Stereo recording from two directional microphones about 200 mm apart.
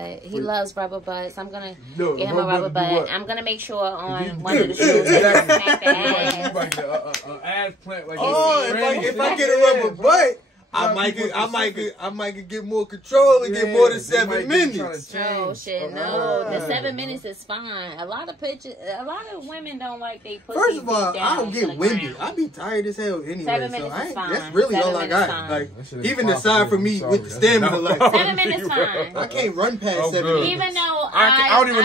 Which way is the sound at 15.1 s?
40° right (ahead or behind).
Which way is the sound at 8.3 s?
Centre (ahead or behind).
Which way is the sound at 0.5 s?
15° right (ahead or behind).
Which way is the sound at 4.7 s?
15° left (ahead or behind).